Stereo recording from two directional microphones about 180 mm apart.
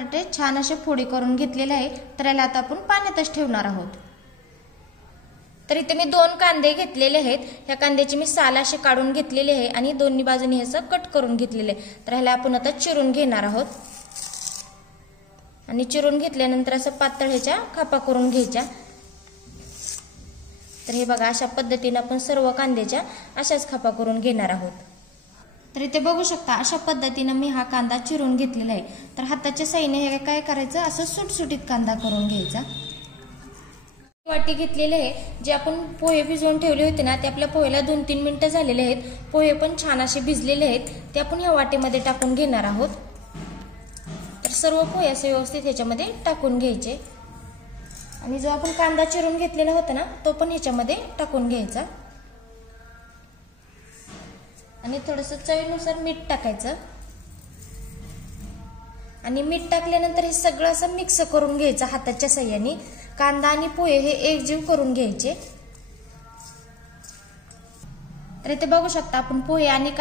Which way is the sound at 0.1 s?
50° left (ahead or behind).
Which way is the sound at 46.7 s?
55° left (ahead or behind).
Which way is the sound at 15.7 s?
50° left (ahead or behind).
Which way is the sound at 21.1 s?
50° left (ahead or behind).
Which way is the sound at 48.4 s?
40° left (ahead or behind).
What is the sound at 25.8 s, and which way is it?
A woman's voice, 40° left (ahead or behind).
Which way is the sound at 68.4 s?
50° left (ahead or behind).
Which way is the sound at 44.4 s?
55° left (ahead or behind).